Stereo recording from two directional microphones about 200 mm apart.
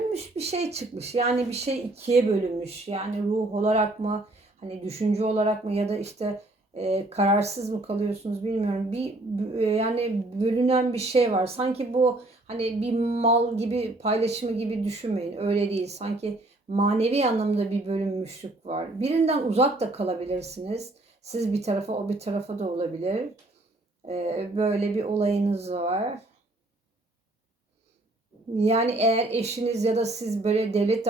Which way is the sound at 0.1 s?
30° right (ahead or behind).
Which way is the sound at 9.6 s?
30° right (ahead or behind).